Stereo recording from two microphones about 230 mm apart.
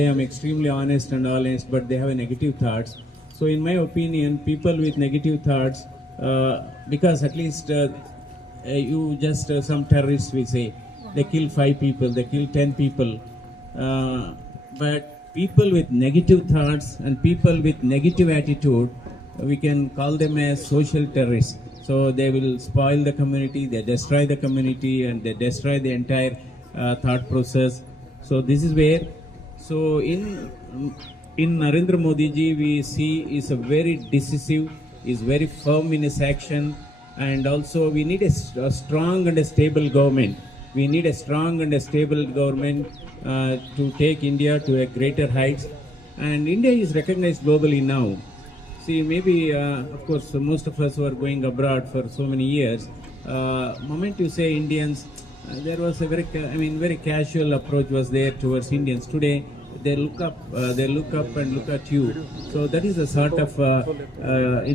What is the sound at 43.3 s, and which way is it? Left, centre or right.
Speech, left.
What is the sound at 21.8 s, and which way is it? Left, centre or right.
A man's voice, left.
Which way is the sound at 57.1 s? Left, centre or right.
Left.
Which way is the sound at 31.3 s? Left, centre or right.
Left.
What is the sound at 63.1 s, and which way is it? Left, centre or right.
Speech, left.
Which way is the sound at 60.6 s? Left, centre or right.
Left.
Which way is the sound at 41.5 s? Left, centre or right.
Left.